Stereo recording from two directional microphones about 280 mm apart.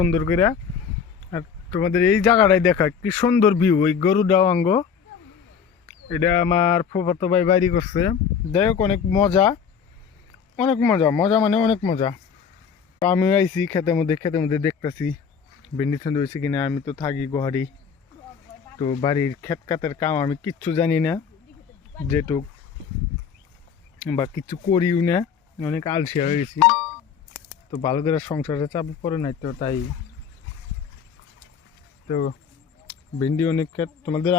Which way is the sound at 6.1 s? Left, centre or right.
Centre.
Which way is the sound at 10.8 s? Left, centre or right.
Centre.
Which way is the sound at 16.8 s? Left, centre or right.
Centre.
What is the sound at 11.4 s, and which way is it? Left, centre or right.
A man's voice, left.